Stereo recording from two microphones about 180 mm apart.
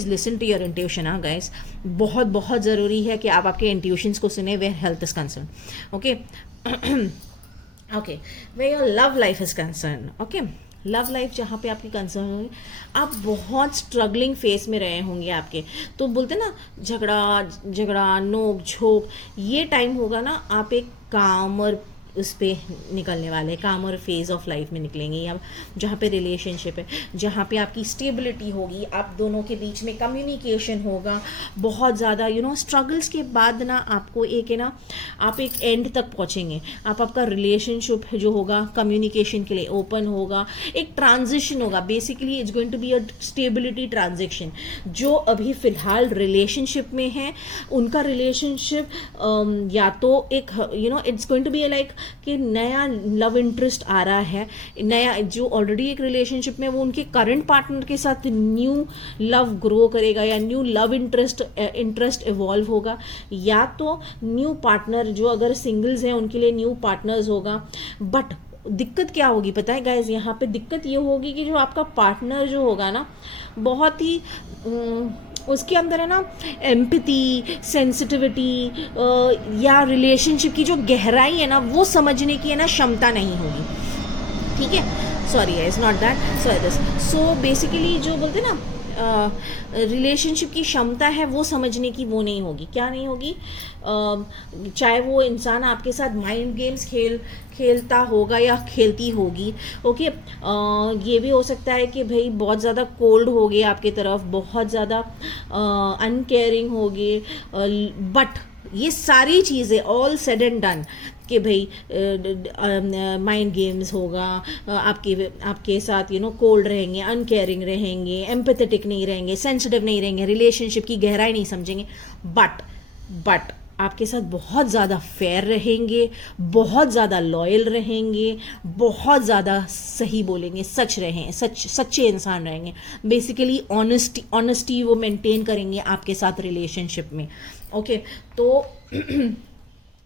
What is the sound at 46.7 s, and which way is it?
A woman's voice, 40° left (ahead or behind).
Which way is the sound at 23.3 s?
45° left (ahead or behind).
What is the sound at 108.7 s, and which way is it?
A woman's voice, 50° left (ahead or behind).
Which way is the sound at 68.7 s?
40° left (ahead or behind).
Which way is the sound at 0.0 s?
45° left (ahead or behind).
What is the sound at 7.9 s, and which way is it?
A woman's voice, 50° left (ahead or behind).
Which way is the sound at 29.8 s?
55° left (ahead or behind).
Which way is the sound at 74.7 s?
25° left (ahead or behind).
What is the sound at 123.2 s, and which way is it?
A woman's voice, 40° left (ahead or behind).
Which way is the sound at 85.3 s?
45° left (ahead or behind).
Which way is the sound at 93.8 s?
35° left (ahead or behind).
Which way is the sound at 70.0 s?
35° left (ahead or behind).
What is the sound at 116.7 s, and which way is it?
A woman's voice, 40° left (ahead or behind).